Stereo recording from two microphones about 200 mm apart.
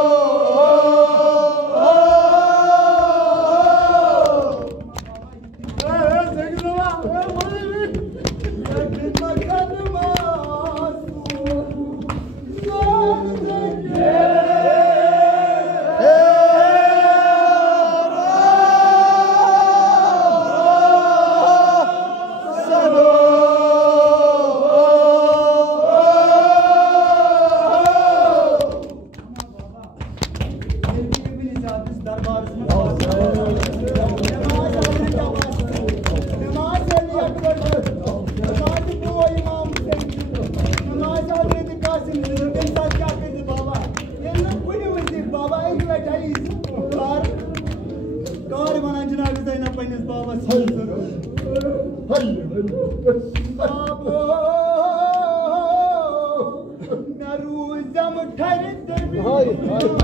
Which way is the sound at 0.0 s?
20° left (ahead or behind).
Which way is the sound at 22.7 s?
15° left (ahead or behind).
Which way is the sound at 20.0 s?
15° left (ahead or behind).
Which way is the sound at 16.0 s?
20° left (ahead or behind).